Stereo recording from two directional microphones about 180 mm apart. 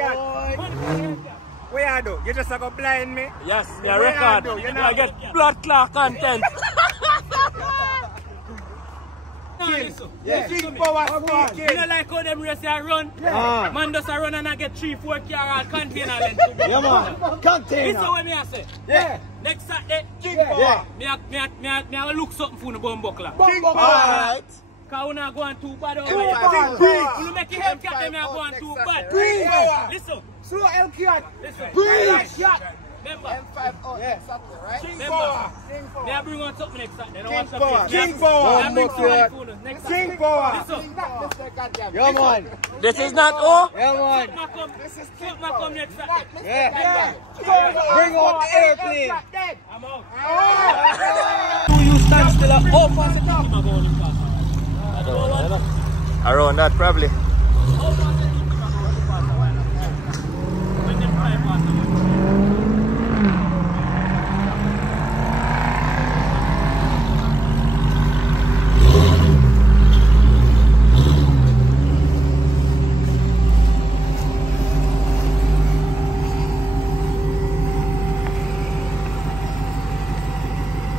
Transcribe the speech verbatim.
What you do? You just go blind me? Yes, me a record. You, you know? I get blood clot content. Yeah. King Power speaking. You know like how them race and run? Yeah. Uh. Man does a run and I get three, four car container length. Yeah man, container. This is what me I say. Yeah. Next Saturday, King yeah. Power. Yeah. Me a, me a, me a, me a look something for the bum buckler. King Power. Alright. Because we're not going too bad over here. You make it help cat them are going too bad. Breathe. Listen. Slow L cat. Listen. Breathe. Remember. M five oh, yeah, Saturday, right? King Power. May I bring on something next Saturday? King Power. King Power. King Power. Yeah, man. This is not all? Yeah, man. This is King Power. Come next Saturday. Yeah. Bring on the airplane. I'm out. Do you stand still up? Oh, fast enough. I don't know. I don't know. Around that, probably. How fast is it? When them fly past the way.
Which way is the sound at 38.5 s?
65° left (ahead or behind).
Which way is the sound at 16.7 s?
40° left (ahead or behind).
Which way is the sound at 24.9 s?
10° left (ahead or behind).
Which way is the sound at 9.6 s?
25° left (ahead or behind).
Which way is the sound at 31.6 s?
35° left (ahead or behind).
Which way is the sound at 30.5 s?
65° right (ahead or behind).